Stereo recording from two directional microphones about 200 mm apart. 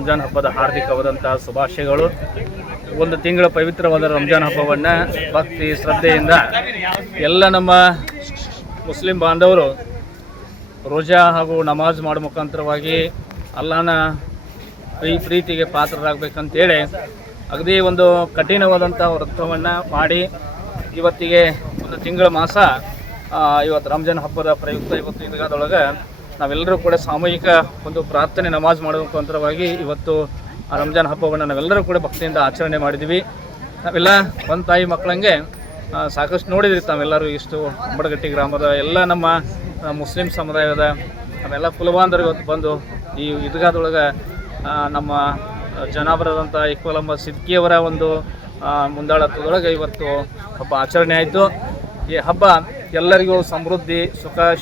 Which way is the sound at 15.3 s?
5° left (ahead or behind).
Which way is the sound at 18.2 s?
10° left (ahead or behind).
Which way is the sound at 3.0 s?
Centre (ahead or behind).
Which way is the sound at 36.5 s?
Centre (ahead or behind).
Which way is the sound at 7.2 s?
5° right (ahead or behind).